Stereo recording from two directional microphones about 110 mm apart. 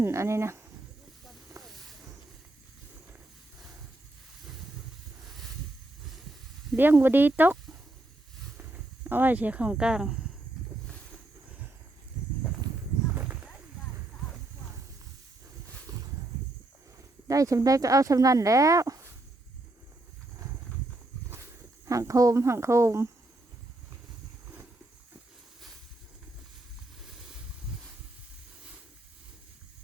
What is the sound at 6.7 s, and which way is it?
Speech, 20° right (ahead or behind).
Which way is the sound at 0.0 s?
25° right (ahead or behind).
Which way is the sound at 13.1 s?
20° right (ahead or behind).